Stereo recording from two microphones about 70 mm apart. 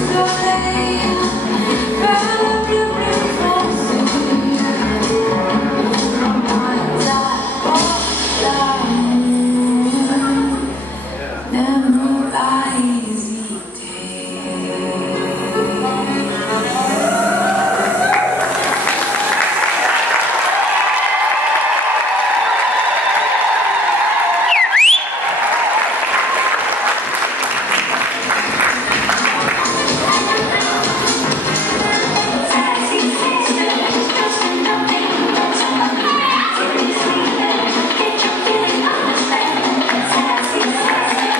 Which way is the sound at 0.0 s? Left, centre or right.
Left.